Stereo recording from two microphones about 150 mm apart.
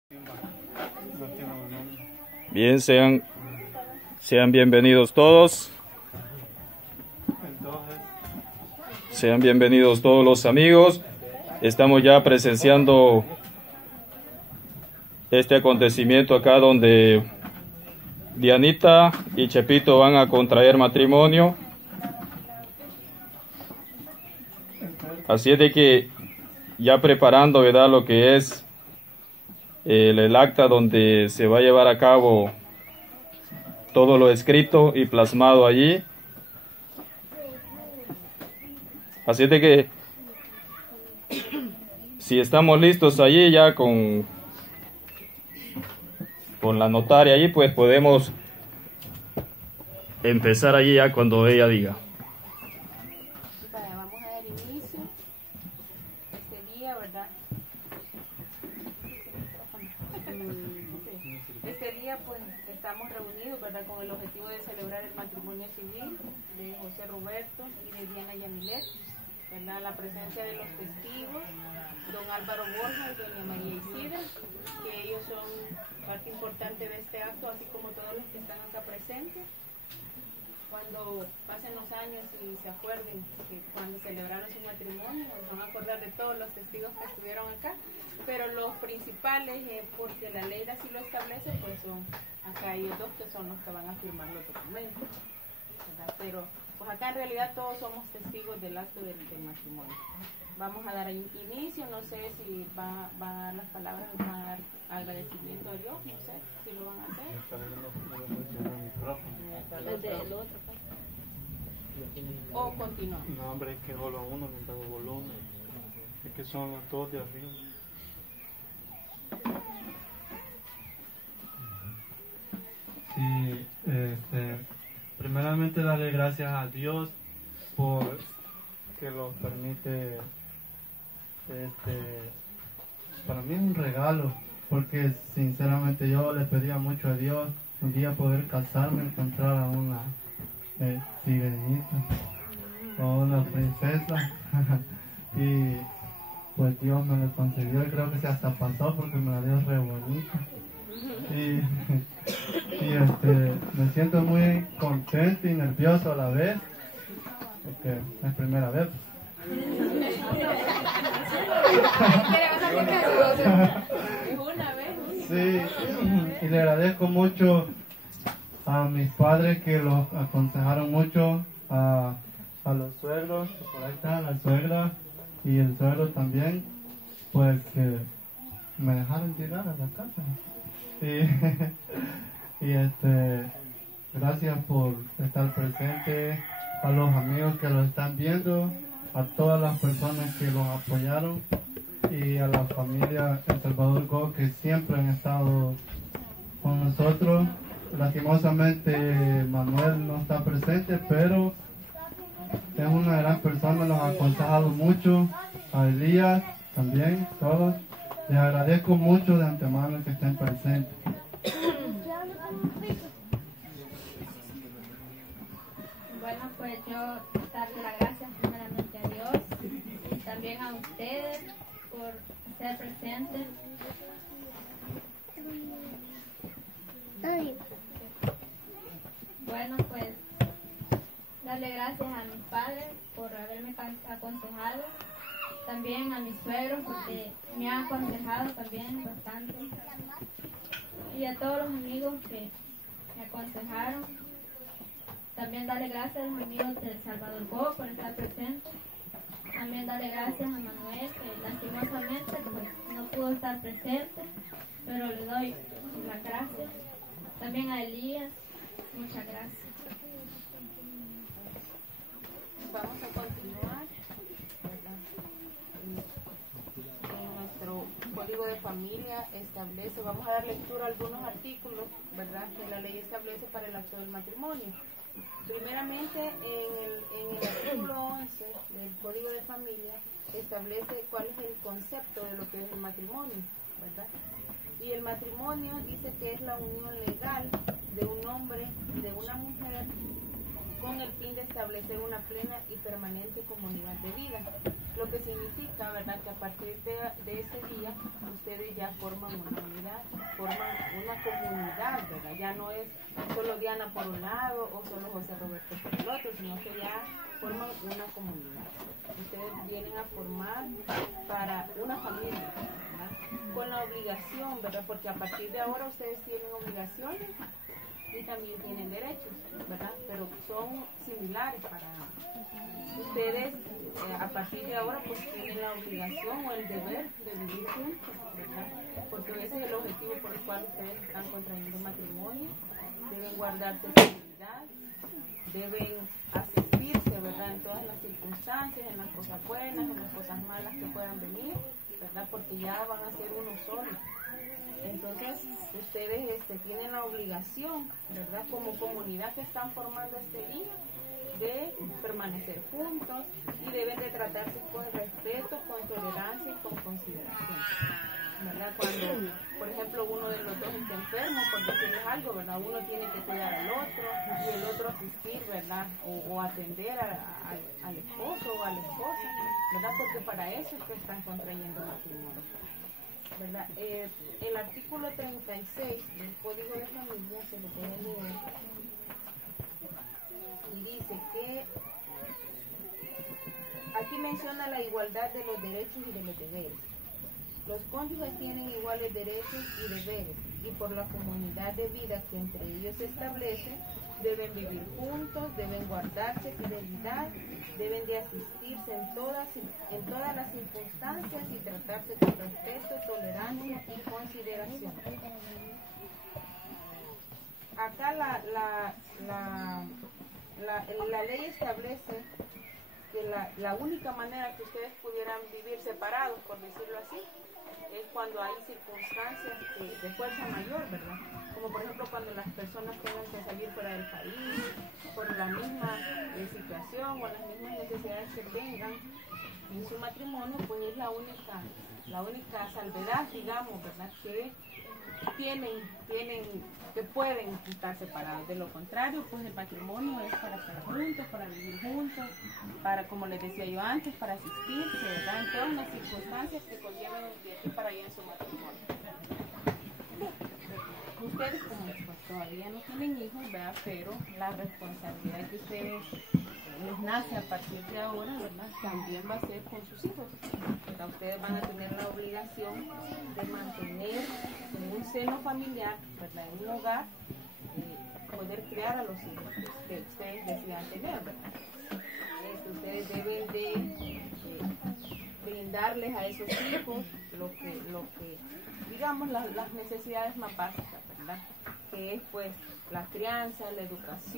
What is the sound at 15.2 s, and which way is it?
Speech, centre (ahead or behind).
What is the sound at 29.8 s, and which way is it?
Speech, centre (ahead or behind).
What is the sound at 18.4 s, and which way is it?
Speech, centre (ahead or behind).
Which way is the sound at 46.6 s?
5° right (ahead or behind).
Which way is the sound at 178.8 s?
Centre (ahead or behind).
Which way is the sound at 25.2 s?
5° right (ahead or behind).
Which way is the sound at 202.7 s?
Centre (ahead or behind).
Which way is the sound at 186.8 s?
10° left (ahead or behind).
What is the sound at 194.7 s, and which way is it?
Speech, centre (ahead or behind).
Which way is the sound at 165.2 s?
Centre (ahead or behind).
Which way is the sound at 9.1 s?
Centre (ahead or behind).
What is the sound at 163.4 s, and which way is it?
Speech, centre (ahead or behind).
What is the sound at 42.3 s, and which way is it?
Speech, 5° right (ahead or behind).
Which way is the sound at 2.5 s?
Centre (ahead or behind).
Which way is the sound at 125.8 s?
Centre (ahead or behind).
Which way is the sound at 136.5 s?
Centre (ahead or behind).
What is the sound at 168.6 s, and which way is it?
Speech, 10° left (ahead or behind).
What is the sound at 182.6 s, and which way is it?
Speech, 15° left (ahead or behind).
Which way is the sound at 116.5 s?
10° left (ahead or behind).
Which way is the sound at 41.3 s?
50° left (ahead or behind).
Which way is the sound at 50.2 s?
5° right (ahead or behind).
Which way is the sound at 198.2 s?
15° right (ahead or behind).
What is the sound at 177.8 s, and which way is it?
Speech, 15° left (ahead or behind).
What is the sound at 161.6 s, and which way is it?
Speech, 30° left (ahead or behind).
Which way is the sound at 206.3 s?
Centre (ahead or behind).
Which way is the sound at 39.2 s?
5° right (ahead or behind).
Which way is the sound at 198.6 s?
Centre (ahead or behind).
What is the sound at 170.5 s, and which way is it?
Speech, 10° left (ahead or behind).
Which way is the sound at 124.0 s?
5° left (ahead or behind).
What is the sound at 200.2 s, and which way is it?
Speech, 5° right (ahead or behind).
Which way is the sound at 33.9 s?
Centre (ahead or behind).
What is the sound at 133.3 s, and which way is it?
Speech, 5° left (ahead or behind).